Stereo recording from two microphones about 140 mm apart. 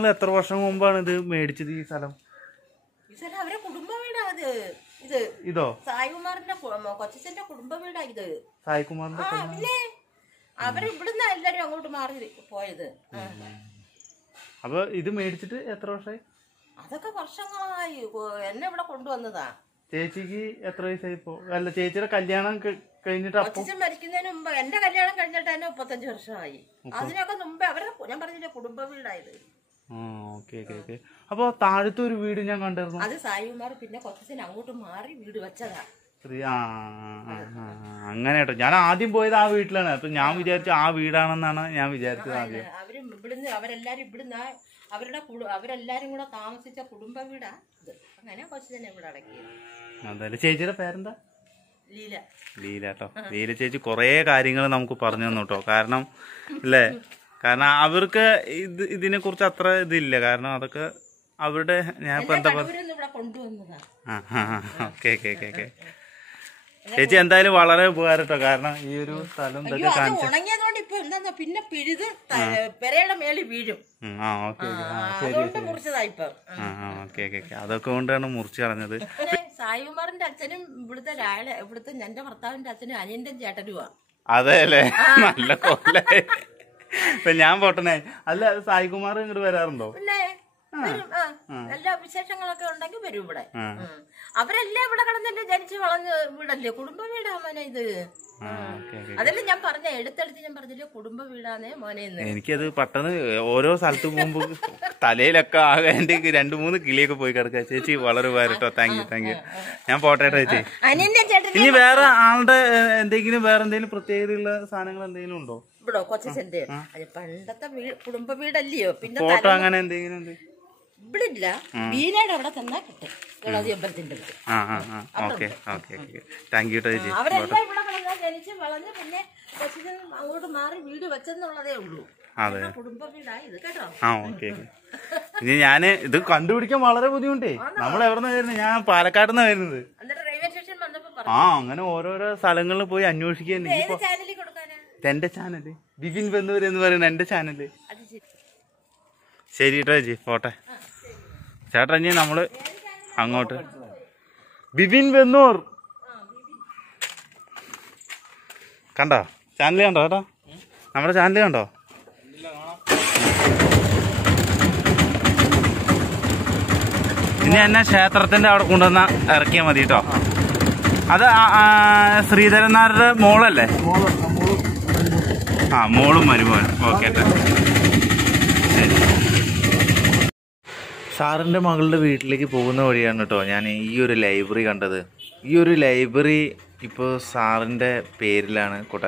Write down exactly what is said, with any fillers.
എത്ര വർഷം മുമ്പാണ് ഇത് മേടിച്ചത് ഈ സ്ഥലം? ഈ സ്ഥലം അവരെ കുടുംബ വീടാ. അത് ഇത് ഇതോ സായികുമാറിന്റെ കൊച്ചച്ഛന്റെ കുടുംബ വീടാ ഇത്. സായികുമാറിന്റെ പിന്നെ അവര് ഇവിടുന്ന് എല്ലാരും അങ്ങോട്ട് മാറി പോയത്. അപ്പൊ ഇത് മേടിച്ചിട്ട് എത്ര വർഷമായി? അതൊക്കെ വർഷങ്ങളായി. എന്നെ ഇവിടെ കൊണ്ടുവന്നതാ. ചേച്ചിക്ക് എത്ര വയസ്സായി ഇപ്പൊ? അല്ല, ചേച്ചിയുടെ കല്യാണം കഴിഞ്ഞിട്ട് അച്ഛൻ മരിക്കുന്നതിന് മുമ്പ് എന്റെ കല്യാണം കഴിഞ്ഞിട്ട് തന്നെ മുപ്പത്തഞ്ച് വർഷമായി. അതിനൊക്കെ മുമ്പേ അവരെ ഞാൻ പറഞ്ഞില്ലേ കുടുംബ വീടായത്. അപ്പൊ താഴത്തെ ഒരു വീട് ഞാൻ കണ്ടിരുന്നു. അത് സായികുമാർ പിന്നെ കൊച്ചച്ഛൻ അങ്ങോട്ട് മാറി വീട് വെച്ചതാ. അങ്ങനെ കേട്ടോ, ഞാൻ ആദ്യം പോയത് ആ വീട്ടിലാണ്. അപ്പൊ ഞാൻ വിചാരിച്ചു ആ വീടാണെന്നാണ് ഞാൻ വിചാരിച്ചത് ആദ്യം. അവര് ഇവിടുന്ന് അവരെല്ലാരും ഇവിടുന്ന് അവരുടെ അവരെല്ലാരും കൂടെ താമസിച്ച കുടുംബ വീടാ ഇത്. അങ്ങനെ കൊച്ചച്ഛനെ ഇവിടെ അടക്കിയത്. അതല്ലേ. ചേച്ചിയുടെ പേരെന്താ? ലീല. ലീല കേട്ടോ. ലീല ചേച്ചി കൊറേ കാര്യങ്ങൾ നമുക്ക് പറഞ്ഞു തന്നു കേട്ടോ. കാരണം അല്ലേ, കാരണം അവർക്ക് ഇത് ഇതിനെ കുറിച്ച് അത്ര ഇതില്ല. കാരണം അതൊക്കെ അവരുടെ ഞാൻ ഇപ്പൊ എന്താ പറയുക. ഓക്കെ ഓക്കെ ഓക്കെ ചേച്ചി എന്തായാലും വളരെ ഉപകാരം കേട്ടോ. കാരണം ഈ ഒരു സ്ഥലം ഉണങ്ങിയതുകൊണ്ട് ഇപ്പൊ എന്താ പിന്നെ പിഴുത് പെരയുടെ മേളിൽ വീഴും. അതൊക്കെ കൊണ്ടാണ് മുറിച്ച് കളഞ്ഞത്. സായികുമാറിന്റെ അച്ഛനും ഇവിടുത്തെ രായ ഇവിടുത്തെ എന്റെ ഭർത്താവിന്റെ അച്ഛനും അനിയന്റെ ചേട്ടനുവാ. അതെ അല്ലേ, നല്ല കൊല്ലേ. ഇപ്പൊ ഞാൻ പോട്ടനെ. അല്ല, സായികുമാർ ഇങ്ങോട്ട് വരാറുണ്ടോ? എല്ലാ വിശേഷങ്ങളൊക്കെ ഉണ്ടെങ്കിൽ വരും ഇവിടെ. അവരെല്ലാം ഇവിടെ കിടന്നിട്ട് ജനിച്ച് വളർന്ന് വീടല്ലേ, കുടുംബ വീടാ മോനെ ഇത്. അതല്ലേ ഞാൻ പറഞ്ഞ എടുത്തെടുത്ത് ഞാൻ പറഞ്ഞില്ലേ കുടുംബ വീടാന്നേ മോനെന്ന്. എനിക്കത് പെട്ടെന്ന് ഓരോ സ്ഥലത്ത് പോകുമ്പോ തലയിലൊക്കെ ആകെ എന്റെ രണ്ടു മൂന്ന് കിളിയൊക്കെ പോയി കിടക്കുക. ചേച്ചി വളരെ ഉപകാരട്ടോ. Thank you thank you. ഞാൻ പോട്ടെ ചേച്ചി. ഇനി വേറെ ആളുടെ എന്തെങ്കിലും വേറെ എന്തെങ്കിലും പ്രത്യേകതയുള്ള സാധനങ്ങൾ എന്തെങ്കിലും ഉണ്ടോ ഇവിടെ കൊച്ചച്ഛന്റെ? പണ്ടത്തെ കുടുംബ വീടല്ലയോ. പിന്നെ ഫോട്ടോ അങ്ങനെ എന്തെങ്കിലും ഉണ്ട് ഇവിടെ ഇല്ല. വീനയുടെ അവിടെ തന്നെ കിട്ടും. അമ്പലത്തിന്റെ അവരെല്ലാം ഇവിടെ കളഞ്ഞാൽ ജനിച്ച് വളഞ്ഞ് പിന്നെ കൊച്ചിന് അങ്ങോട്ട് മാറി വീട് വെച്ചെന്നുള്ളതേ ഉള്ളൂ. കുടുംബ വീടായി ഇത് കേട്ടോ. ഇനി ഞാന് ഇത് കണ്ടുപിടിക്കാൻ വളരെ ബുദ്ധിമുട്ടേ. നമ്മൾ എവിടെ വരുന്നത്? ഞാൻ പാലക്കാട് നിന്നാണ് വരുന്നത്. റെയിൽവേ സ്റ്റേഷൻ വന്നപ്പോ ആ അങ്ങനെ ഓരോരോ സ്ഥലങ്ങളിൽ പോയി അന്വേഷിക്കാൻ. എന്റെ ചാനല് ബിബിൻ ബന്ധൂര് എന്ന് പറയുന്ന എന്റെ ചാനല്. ശരി കേട്ടോ ചേച്ചി, പോട്ടെ. ചേട്ടാ ഇനി നമ്മള് അങ്ങോട്ട് ബിബിൻ ബെന്നൂർ കണ്ടോ? ചാനൽ കണ്ടോ ചേട്ടാ? നമ്മുടെ ചാനൽ കണ്ടോ? ഇനി എന്നെ ക്ഷേത്രത്തിന്റെ അവിടെ കൊണ്ടുവന്ന ഇറക്കിയാൽ മതി കേട്ടോ. അത് ശ്രീധരൻ നായരുടെ മോളല്ലേ? ആ, മോളും മരുമോനും. ഓക്കെ ഏട്ടാ, ശരി. സാറിൻ്റെ മകളുടെ വീട്ടിലേക്ക് പോകുന്ന വഴിയാണ് കേട്ടോ ഞാൻ ഈ ഒരു ലൈബ്രറി കണ്ടത്. ഈ ഒരു ലൈബ്രറി ഇപ്പോൾ സാറിൻ്റെ പേരിലാണ്.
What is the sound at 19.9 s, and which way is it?
Speech, 10° left (ahead or behind).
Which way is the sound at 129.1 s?
45° left (ahead or behind).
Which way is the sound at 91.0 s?
25° right (ahead or behind).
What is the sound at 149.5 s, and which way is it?
A man's voice, centre (ahead or behind).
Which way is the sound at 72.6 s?
35° right (ahead or behind).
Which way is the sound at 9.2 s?
25° right (ahead or behind).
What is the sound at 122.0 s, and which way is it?
Speech, 50° right (ahead or behind).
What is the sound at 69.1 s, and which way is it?
A man's voice, 5° left (ahead or behind).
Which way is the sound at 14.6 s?
5° left (ahead or behind).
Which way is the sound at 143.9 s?
25° right (ahead or behind).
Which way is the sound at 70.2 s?
90° right.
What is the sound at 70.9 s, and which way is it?
A woman's voice, 90° right.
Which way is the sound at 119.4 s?
5° left (ahead or behind).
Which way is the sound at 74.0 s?
5° left (ahead or behind).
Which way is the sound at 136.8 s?
Centre (ahead or behind).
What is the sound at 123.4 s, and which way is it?
Speech, 75° right (ahead or behind).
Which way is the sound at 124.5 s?
15° right (ahead or behind).